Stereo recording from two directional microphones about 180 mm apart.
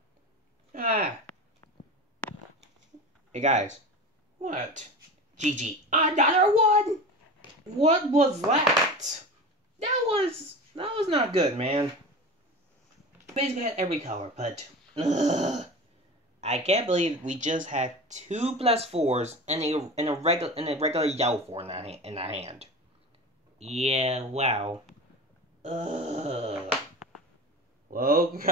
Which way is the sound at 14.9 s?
40° right (ahead or behind).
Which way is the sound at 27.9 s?
55° right (ahead or behind).